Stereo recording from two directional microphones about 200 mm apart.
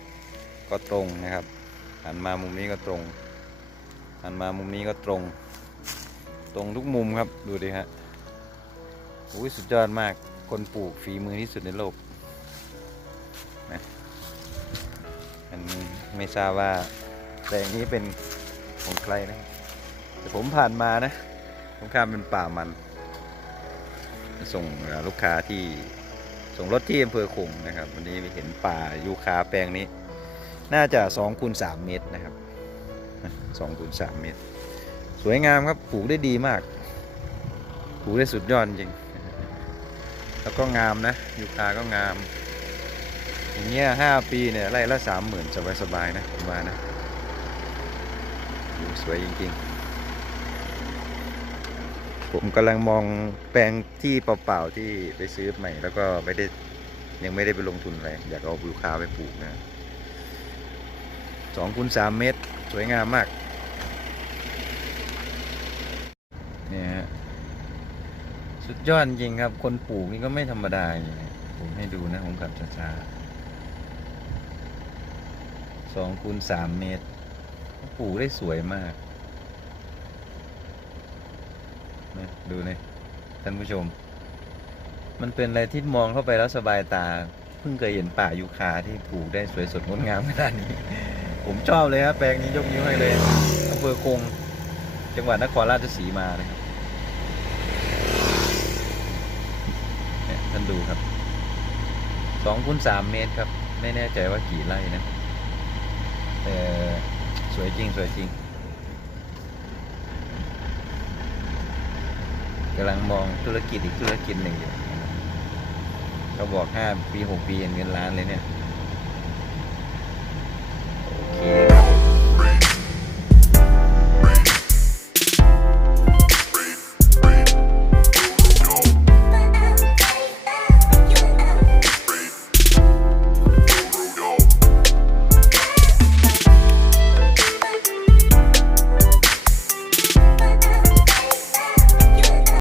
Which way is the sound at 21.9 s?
10° right (ahead or behind).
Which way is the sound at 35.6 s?
Centre (ahead or behind).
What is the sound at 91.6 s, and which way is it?
Speech, 5° left (ahead or behind).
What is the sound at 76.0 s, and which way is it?
Speech, 10° left (ahead or behind).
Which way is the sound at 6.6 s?
Centre (ahead or behind).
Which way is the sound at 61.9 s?
5° right (ahead or behind).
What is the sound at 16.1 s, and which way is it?
Speech, centre (ahead or behind).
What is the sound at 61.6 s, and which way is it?
Speech, 10° left (ahead or behind).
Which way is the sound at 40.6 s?
Centre (ahead or behind).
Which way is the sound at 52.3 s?
10° right (ahead or behind).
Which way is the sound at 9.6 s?
10° right (ahead or behind).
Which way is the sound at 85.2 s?
15° left (ahead or behind).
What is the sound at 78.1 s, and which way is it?
Speech, 10° left (ahead or behind).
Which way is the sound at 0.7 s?
Centre (ahead or behind).